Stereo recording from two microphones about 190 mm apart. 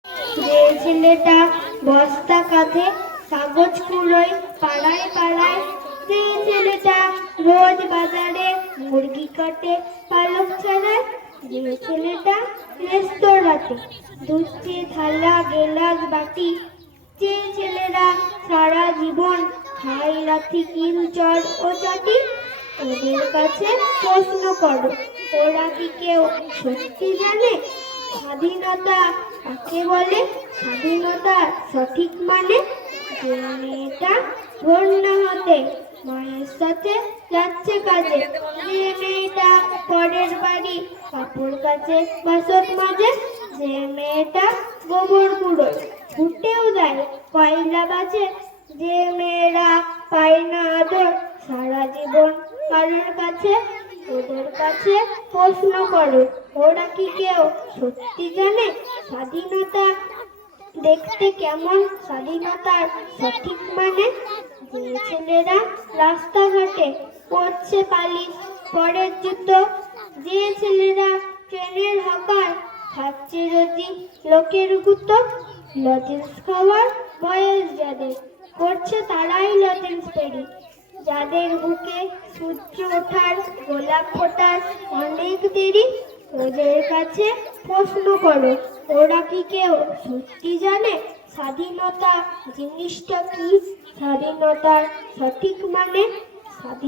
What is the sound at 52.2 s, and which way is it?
Speech, 35° right (ahead or behind).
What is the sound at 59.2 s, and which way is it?
A child's voice, 35° right (ahead or behind).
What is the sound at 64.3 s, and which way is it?
A child's voice, 30° left (ahead or behind).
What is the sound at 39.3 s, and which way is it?
Child singing, 35° right (ahead or behind).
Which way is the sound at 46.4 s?
30° right (ahead or behind).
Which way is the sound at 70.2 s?
30° right (ahead or behind).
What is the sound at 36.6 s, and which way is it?
A child's voice, 30° right (ahead or behind).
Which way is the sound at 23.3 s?
35° right (ahead or behind).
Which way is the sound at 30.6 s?
35° left (ahead or behind).